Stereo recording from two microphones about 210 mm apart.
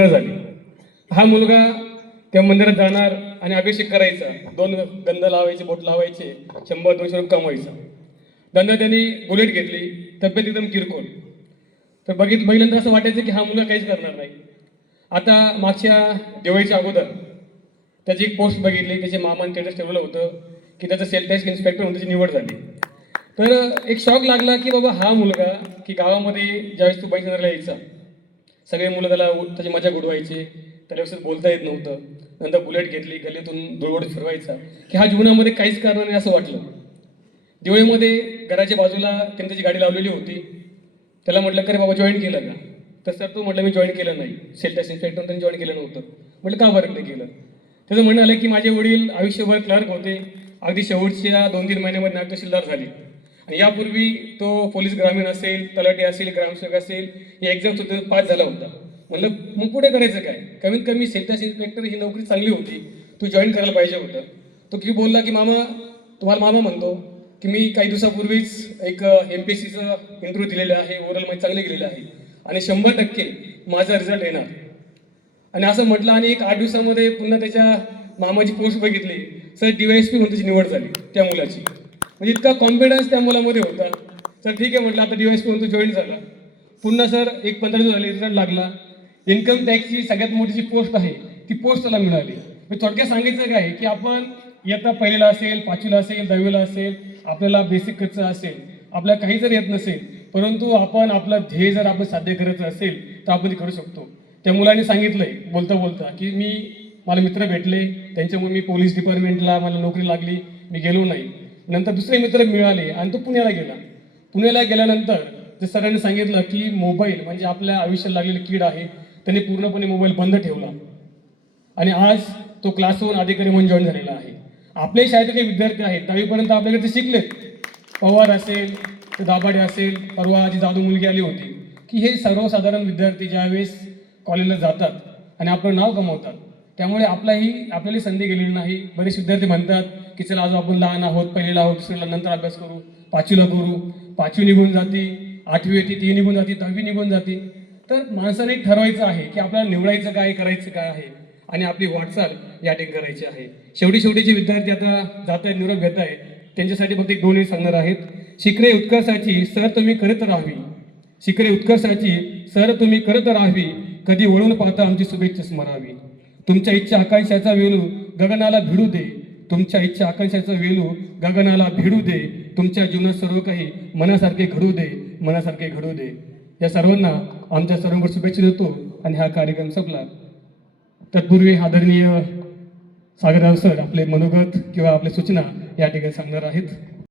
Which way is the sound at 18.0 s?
45° left (ahead or behind).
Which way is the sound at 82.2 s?
40° left (ahead or behind).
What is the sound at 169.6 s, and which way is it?
A man's voice, 50° left (ahead or behind).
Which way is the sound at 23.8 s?
45° left (ahead or behind).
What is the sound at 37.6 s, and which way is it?
A man's voice, 45° left (ahead or behind).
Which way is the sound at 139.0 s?
50° left (ahead or behind).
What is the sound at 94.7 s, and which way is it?
A man's voice, 40° left (ahead or behind).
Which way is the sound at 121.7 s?
45° left (ahead or behind).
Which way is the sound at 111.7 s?
45° left (ahead or behind).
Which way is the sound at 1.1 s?
45° left (ahead or behind).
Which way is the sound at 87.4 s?
45° left (ahead or behind).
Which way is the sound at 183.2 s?
45° left (ahead or behind).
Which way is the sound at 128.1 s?
45° left (ahead or behind).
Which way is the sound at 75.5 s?
45° left (ahead or behind).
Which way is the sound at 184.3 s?
45° left (ahead or behind).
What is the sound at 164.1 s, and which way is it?
A man's voice, 50° left (ahead or behind).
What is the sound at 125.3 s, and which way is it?
A man's voice, 45° left (ahead or behind).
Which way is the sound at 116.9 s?
45° left (ahead or behind).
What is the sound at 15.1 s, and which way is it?
A man's voice, 45° left (ahead or behind).